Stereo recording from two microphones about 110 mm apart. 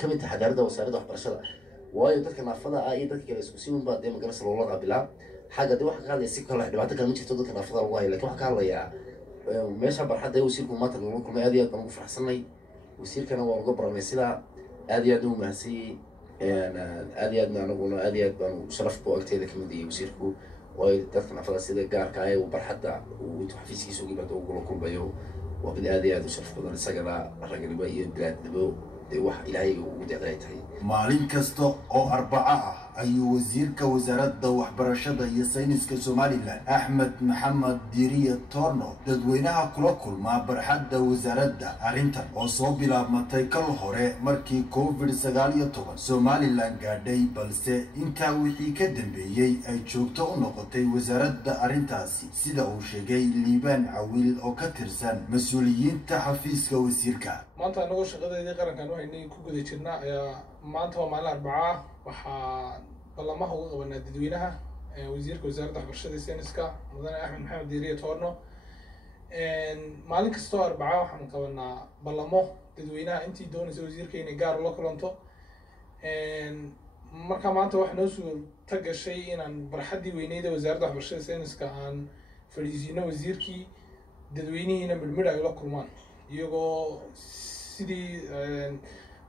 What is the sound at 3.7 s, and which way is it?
Speech, 25° left (ahead or behind).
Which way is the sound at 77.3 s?
5° left (ahead or behind).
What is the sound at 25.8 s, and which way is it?
A man's voice, 10° left (ahead or behind).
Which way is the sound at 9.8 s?
10° left (ahead or behind).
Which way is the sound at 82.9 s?
10° left (ahead or behind).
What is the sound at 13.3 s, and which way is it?
Speech, 10° left (ahead or behind).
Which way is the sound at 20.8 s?
10° left (ahead or behind).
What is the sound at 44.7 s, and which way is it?
Speech, 10° left (ahead or behind).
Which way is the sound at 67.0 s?
10° left (ahead or behind).